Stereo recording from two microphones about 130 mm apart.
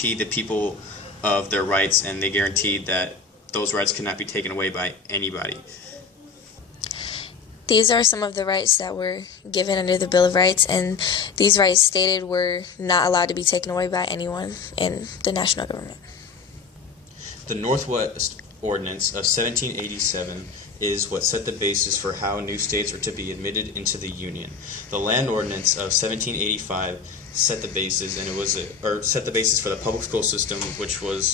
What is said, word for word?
the people of their rights, and they guaranteed that those rights cannot be taken away by anybody. These are some of the rights that were given under the Bill of Rights, and these rights stated were not allowed to be taken away by anyone in the national government. The Northwest Ordinance of seventeen eighty-seven is what set the basis for how new states are to be admitted into the Union. The Land Ordinance of seventeen eighty-five set the basis, and it was a, or set the basis for the public school system, which was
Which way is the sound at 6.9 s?
40° left (ahead or behind).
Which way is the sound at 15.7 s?
30° left (ahead or behind).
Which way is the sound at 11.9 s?
35° left (ahead or behind).